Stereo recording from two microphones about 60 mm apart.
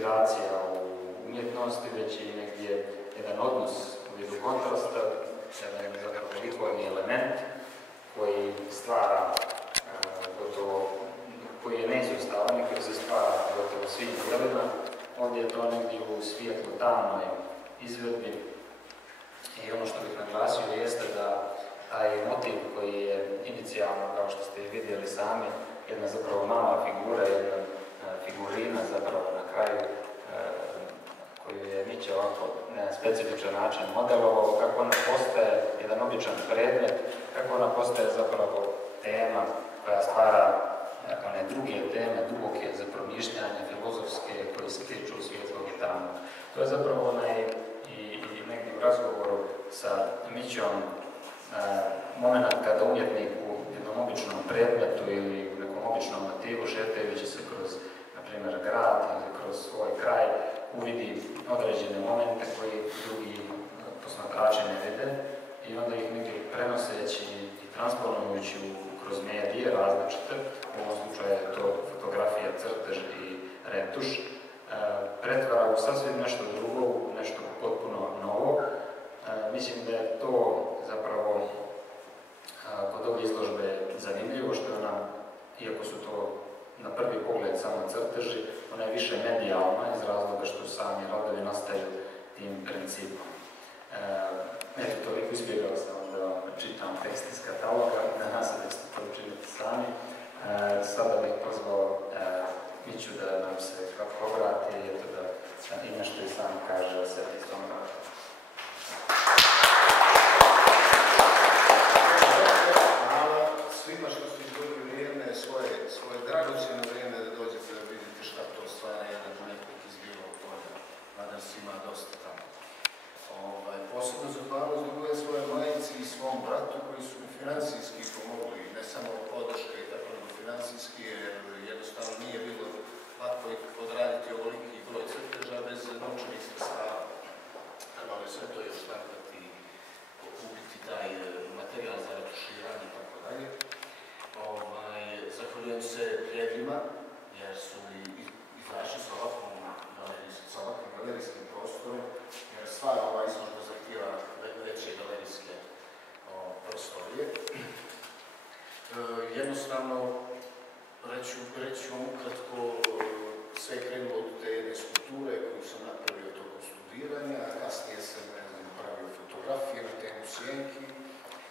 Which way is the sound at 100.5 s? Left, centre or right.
Left.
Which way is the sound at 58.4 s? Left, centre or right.
Centre.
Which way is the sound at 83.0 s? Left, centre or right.
Left.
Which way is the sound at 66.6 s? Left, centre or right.
Centre.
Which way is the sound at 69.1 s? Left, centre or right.
Centre.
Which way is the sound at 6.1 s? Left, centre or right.
Centre.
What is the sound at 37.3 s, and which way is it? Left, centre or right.
A man's voice, centre.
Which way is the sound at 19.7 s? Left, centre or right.
Centre.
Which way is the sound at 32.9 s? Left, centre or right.
Centre.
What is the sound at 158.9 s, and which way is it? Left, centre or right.
Mantra, centre.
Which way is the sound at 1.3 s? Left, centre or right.
Centre.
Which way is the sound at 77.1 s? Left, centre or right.
Centre.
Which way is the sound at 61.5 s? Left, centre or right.
Centre.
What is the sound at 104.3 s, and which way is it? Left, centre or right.
Speech, centre.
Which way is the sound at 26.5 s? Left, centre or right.
Centre.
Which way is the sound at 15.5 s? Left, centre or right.
Centre.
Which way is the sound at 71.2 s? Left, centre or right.
Centre.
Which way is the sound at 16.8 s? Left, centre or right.
Left.